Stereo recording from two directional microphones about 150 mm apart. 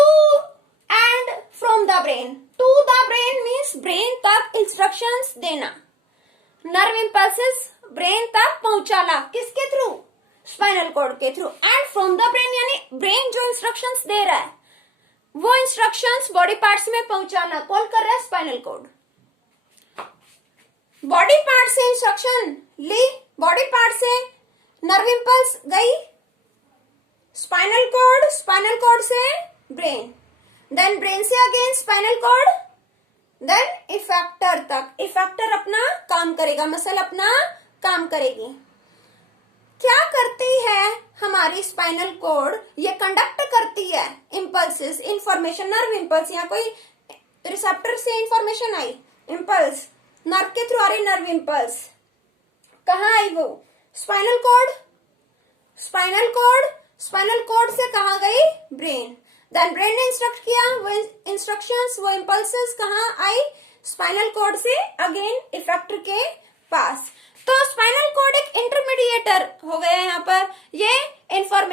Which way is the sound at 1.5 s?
45° right (ahead or behind).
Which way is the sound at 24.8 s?
25° left (ahead or behind).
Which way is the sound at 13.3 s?
15° right (ahead or behind).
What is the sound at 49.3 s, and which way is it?
Speech, 20° left (ahead or behind).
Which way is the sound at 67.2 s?
5° right (ahead or behind).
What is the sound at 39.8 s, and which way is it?
A child's voice, 20° left (ahead or behind).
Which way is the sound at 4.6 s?
15° right (ahead or behind).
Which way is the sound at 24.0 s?
20° left (ahead or behind).